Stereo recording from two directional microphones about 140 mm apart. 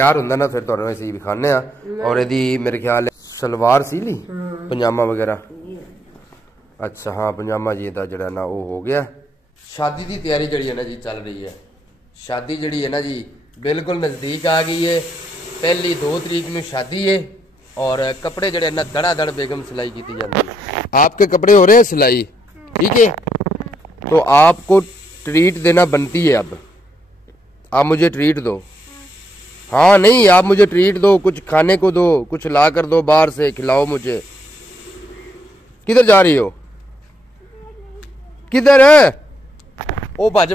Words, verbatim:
यार हुंदा ना फिर तुहानू असीं विखाने आ। और इहदी मेरे ख्याल सलवार सी ली पजामा वगैरह। अच्छा हाँ पजामा जी दा जिहड़ा ना वो हो गया। शादी की तैयारी जी है ना जी चल रही है। शादी जी है ना जी बिल्कुल नज़दीक आ गई है। पहली दो तरीक में शादी है और कपड़े जड़े ना धड़ाधड़ बेगम सिलाई की जाती है। आपके कपड़े हो रहे हैं सिलाई, ठीक है। तो आपको ट्रीट देना बनती है। अब आप मुझे ट्रीट दो। हाँ नहीं आप मुझे ट्रीट दो, कुछ खाने को दो, कुछ ला कर दो बाहर से, खिलाओ मुझे। किधर जा रही हो? किधर है ओ भाज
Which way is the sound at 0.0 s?
20° left (ahead or behind).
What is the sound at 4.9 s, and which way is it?
Speech, 15° left (ahead or behind).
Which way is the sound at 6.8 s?
20° left (ahead or behind).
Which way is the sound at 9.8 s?
35° left (ahead or behind).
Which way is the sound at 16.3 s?
35° left (ahead or behind).